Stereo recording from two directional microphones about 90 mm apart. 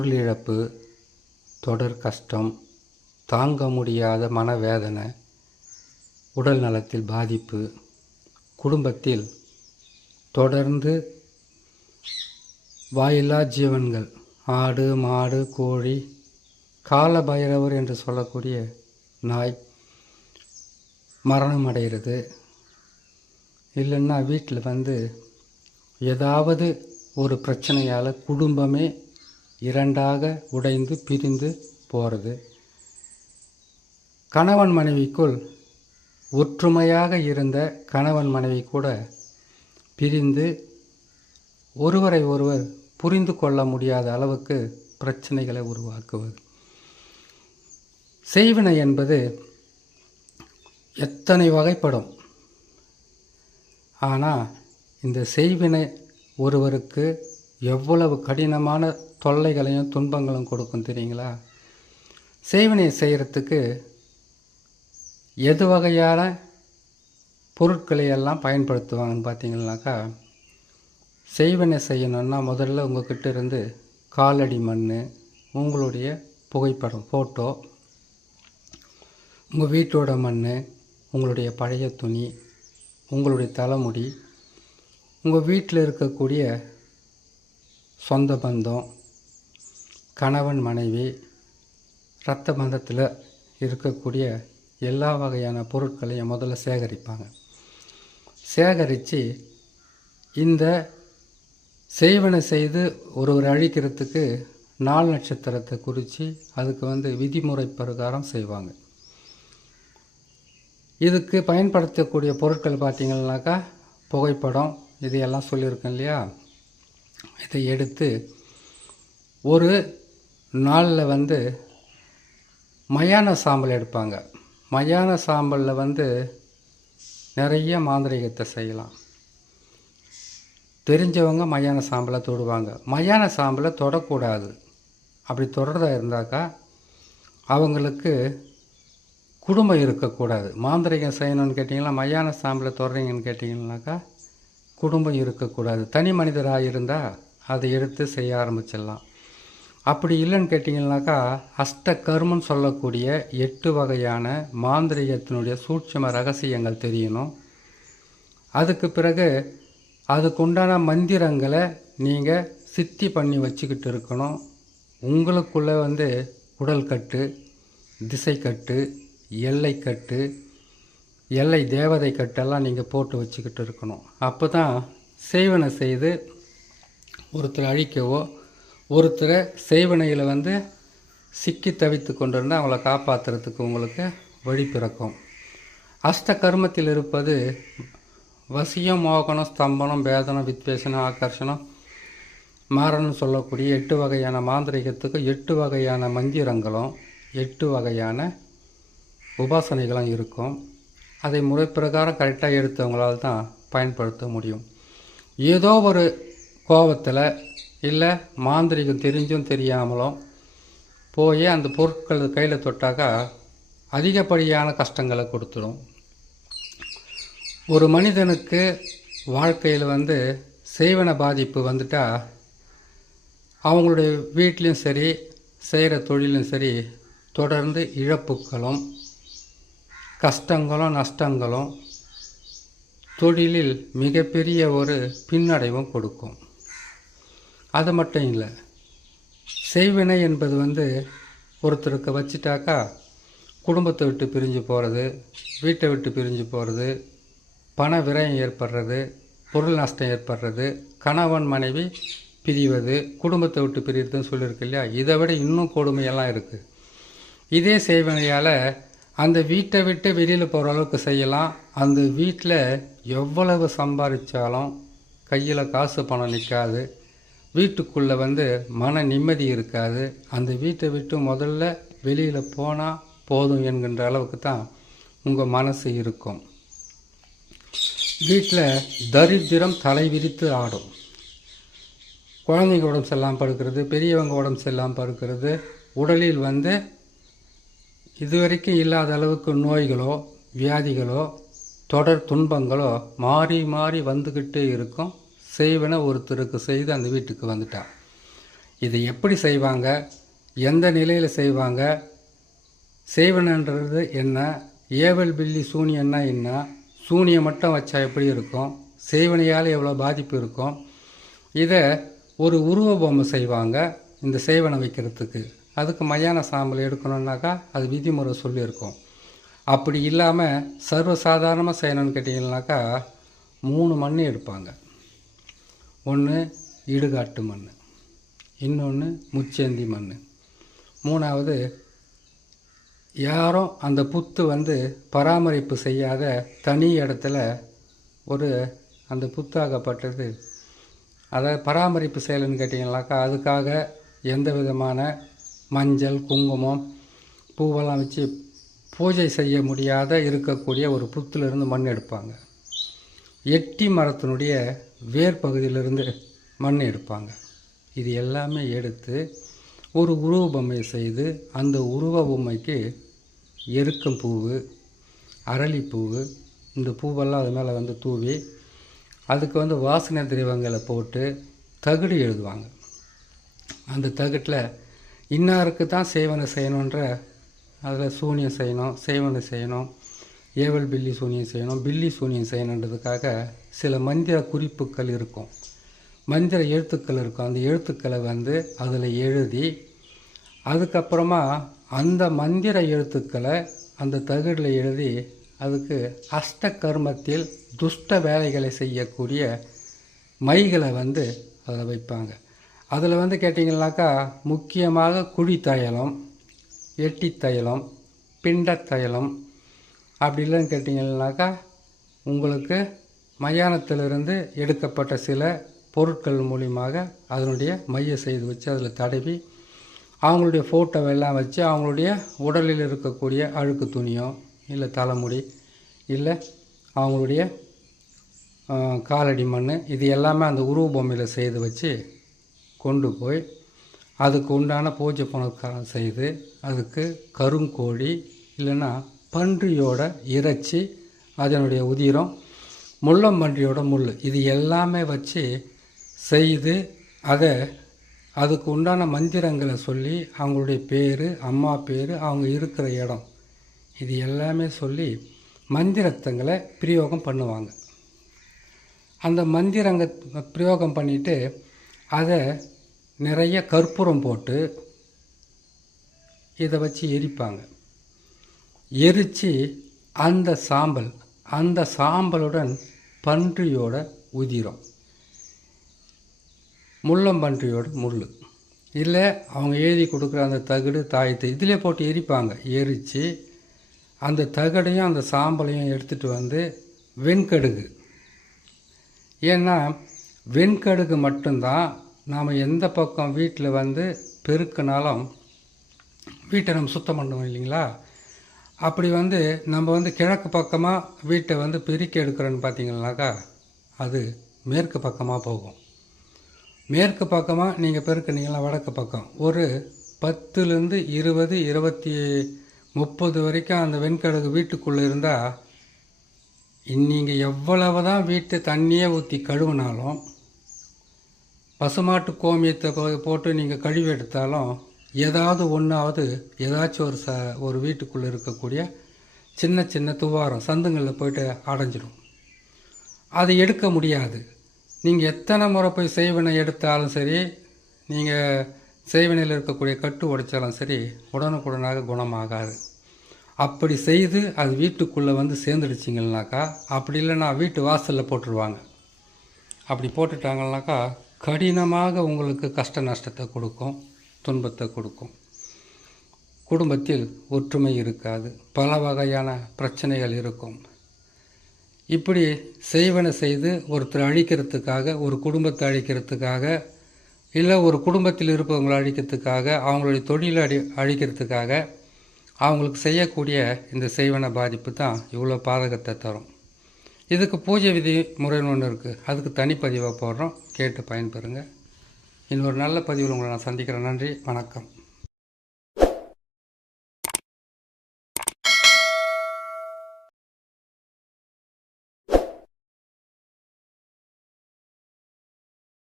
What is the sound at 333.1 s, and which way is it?
Speech, 25° left (ahead or behind).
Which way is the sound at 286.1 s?
30° left (ahead or behind).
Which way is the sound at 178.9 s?
80° left.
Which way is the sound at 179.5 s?
15° left (ahead or behind).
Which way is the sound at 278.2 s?
30° left (ahead or behind).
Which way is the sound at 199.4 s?
25° left (ahead or behind).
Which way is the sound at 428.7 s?
25° left (ahead or behind).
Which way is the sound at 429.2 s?
30° left (ahead or behind).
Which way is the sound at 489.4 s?
25° left (ahead or behind).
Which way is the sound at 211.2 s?
30° left (ahead or behind).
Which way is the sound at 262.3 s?
30° left (ahead or behind).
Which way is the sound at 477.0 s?
20° left (ahead or behind).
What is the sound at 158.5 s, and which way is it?
Speech, 25° left (ahead or behind).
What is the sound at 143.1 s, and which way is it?
Speech, 25° left (ahead or behind).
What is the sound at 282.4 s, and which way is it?
A man's voice, 30° left (ahead or behind).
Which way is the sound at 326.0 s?
30° left (ahead or behind).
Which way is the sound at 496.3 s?
25° left (ahead or behind).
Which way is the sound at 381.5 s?
25° left (ahead or behind).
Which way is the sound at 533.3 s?
25° left (ahead or behind).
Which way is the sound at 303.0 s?
30° left (ahead or behind).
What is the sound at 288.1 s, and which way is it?
A man's voice, 30° left (ahead or behind).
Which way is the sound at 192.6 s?
25° left (ahead or behind).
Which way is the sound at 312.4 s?
45° left (ahead or behind).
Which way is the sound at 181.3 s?
25° left (ahead or behind).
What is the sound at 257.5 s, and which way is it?
A man's voice, 25° left (ahead or behind).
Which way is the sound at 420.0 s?
30° left (ahead or behind).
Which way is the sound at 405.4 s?
30° left (ahead or behind).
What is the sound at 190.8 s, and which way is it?
A man's voice, 30° left (ahead or behind).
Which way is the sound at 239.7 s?
30° left (ahead or behind).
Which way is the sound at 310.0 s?
30° left (ahead or behind).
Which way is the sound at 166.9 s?
30° left (ahead or behind).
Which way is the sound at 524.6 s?
25° left (ahead or behind).